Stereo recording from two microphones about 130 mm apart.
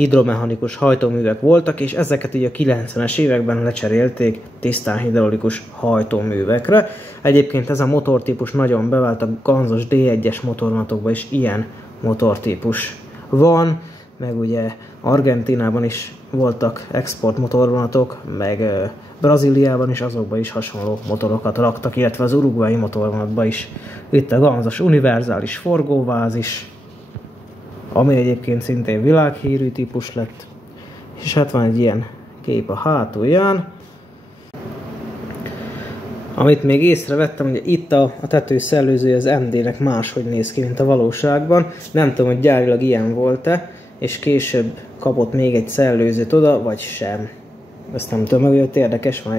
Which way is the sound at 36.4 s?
15° left (ahead or behind).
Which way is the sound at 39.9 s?
15° left (ahead or behind).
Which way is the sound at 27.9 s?
20° left (ahead or behind).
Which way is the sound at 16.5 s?
25° left (ahead or behind).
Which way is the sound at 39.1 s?
35° left (ahead or behind).